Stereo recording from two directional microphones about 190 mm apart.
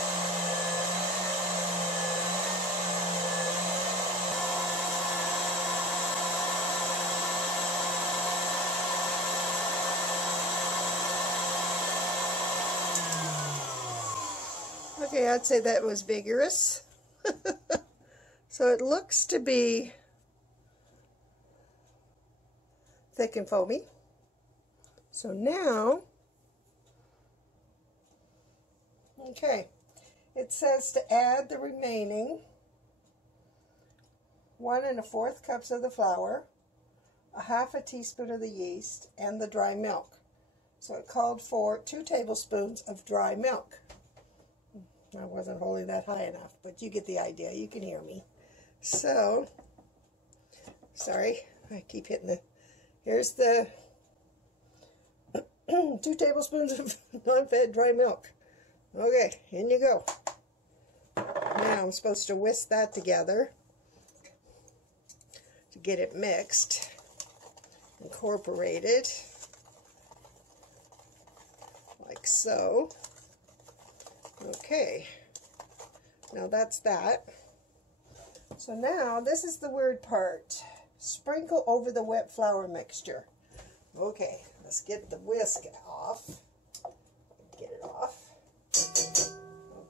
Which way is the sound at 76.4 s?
45° left (ahead or behind).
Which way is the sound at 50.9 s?
40° left (ahead or behind).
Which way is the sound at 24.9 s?
15° left (ahead or behind).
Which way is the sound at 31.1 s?
30° left (ahead or behind).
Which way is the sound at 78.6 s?
25° left (ahead or behind).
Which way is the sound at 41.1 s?
20° left (ahead or behind).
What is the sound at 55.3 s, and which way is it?
Speech, 30° left (ahead or behind).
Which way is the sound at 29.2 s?
30° left (ahead or behind).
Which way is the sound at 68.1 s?
45° left (ahead or behind).